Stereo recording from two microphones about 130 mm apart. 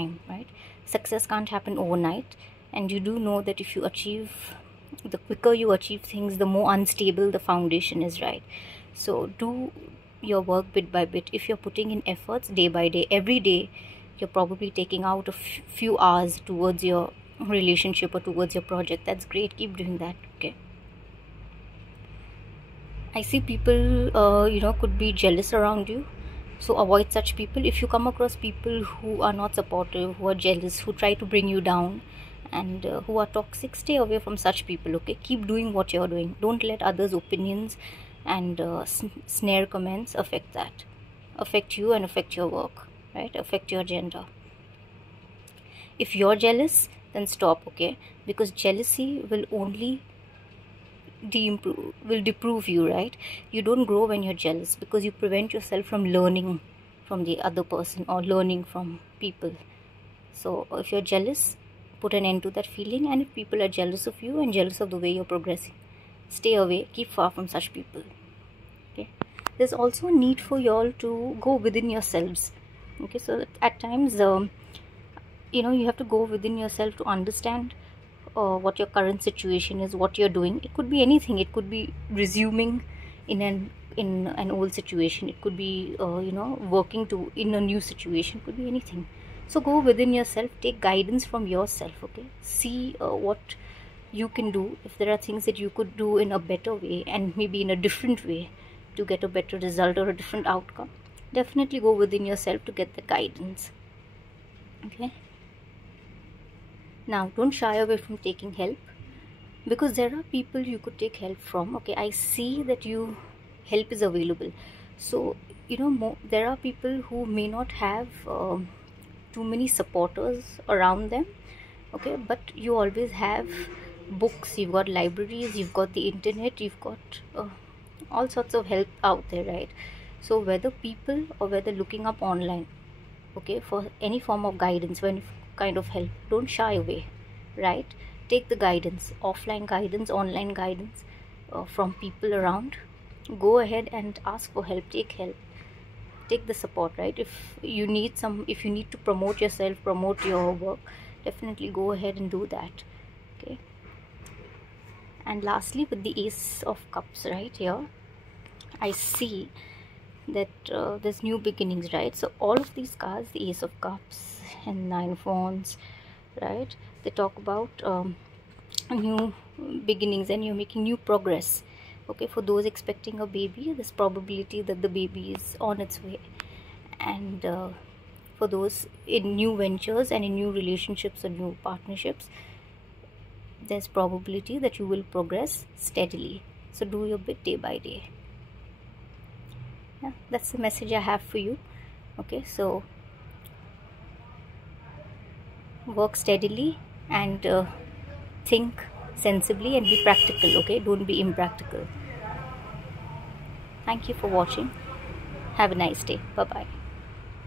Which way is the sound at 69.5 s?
15° right (ahead or behind).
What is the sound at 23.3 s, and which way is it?
A woman's voice, 10° right (ahead or behind).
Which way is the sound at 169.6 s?
5° right (ahead or behind).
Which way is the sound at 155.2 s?
15° right (ahead or behind).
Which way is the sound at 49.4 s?
Centre (ahead or behind).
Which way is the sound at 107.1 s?
10° right (ahead or behind).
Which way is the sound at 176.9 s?
10° right (ahead or behind).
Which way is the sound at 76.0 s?
15° left (ahead or behind).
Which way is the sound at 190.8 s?
10° right (ahead or behind).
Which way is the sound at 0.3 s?
10° right (ahead or behind).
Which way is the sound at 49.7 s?
15° right (ahead or behind).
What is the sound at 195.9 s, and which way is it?
A woman's voice, 15° right (ahead or behind).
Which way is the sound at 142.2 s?
5° right (ahead or behind).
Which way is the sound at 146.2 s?
10° right (ahead or behind).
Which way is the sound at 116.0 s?
10° right (ahead or behind).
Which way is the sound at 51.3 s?
15° right (ahead or behind).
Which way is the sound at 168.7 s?
5° right (ahead or behind).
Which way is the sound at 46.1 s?
10° right (ahead or behind).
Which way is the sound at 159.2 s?
5° right (ahead or behind).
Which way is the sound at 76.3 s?
10° right (ahead or behind).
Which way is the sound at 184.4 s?
10° right (ahead or behind).